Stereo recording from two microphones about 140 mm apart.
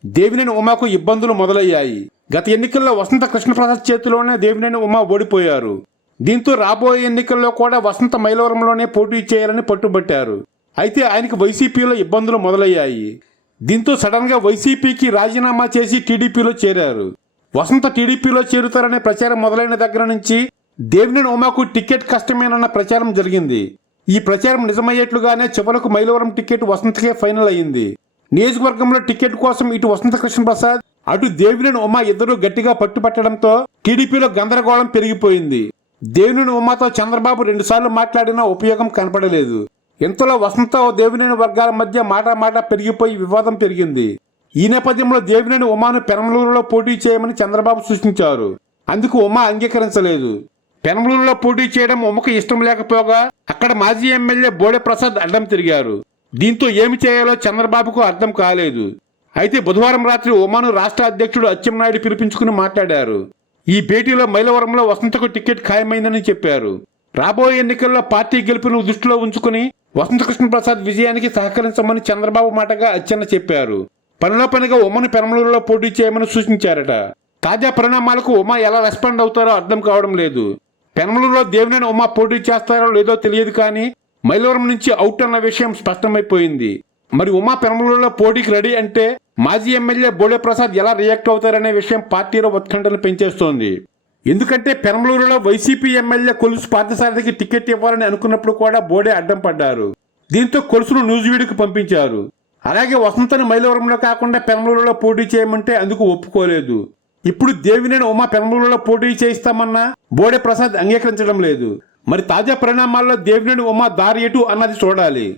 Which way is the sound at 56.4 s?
60° left (ahead or behind).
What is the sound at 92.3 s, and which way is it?
A man's voice, 45° left (ahead or behind).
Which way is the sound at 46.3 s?
50° left (ahead or behind).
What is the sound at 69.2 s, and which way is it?
A man's voice, 45° left (ahead or behind).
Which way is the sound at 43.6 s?
40° left (ahead or behind).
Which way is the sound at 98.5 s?
65° left (ahead or behind).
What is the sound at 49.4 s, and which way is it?
A man's voice, 55° left (ahead or behind).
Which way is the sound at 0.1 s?
40° left (ahead or behind).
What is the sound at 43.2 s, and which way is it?
A man's voice, 20° left (ahead or behind).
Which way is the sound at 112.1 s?
60° left (ahead or behind).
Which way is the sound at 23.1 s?
45° left (ahead or behind).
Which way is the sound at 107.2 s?
60° left (ahead or behind).